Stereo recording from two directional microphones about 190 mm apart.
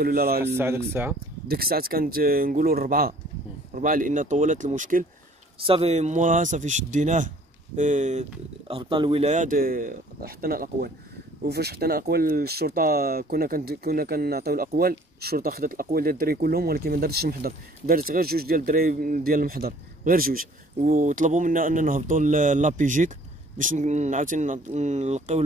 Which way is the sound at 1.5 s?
50° right (ahead or behind).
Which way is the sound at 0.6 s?
10° right (ahead or behind).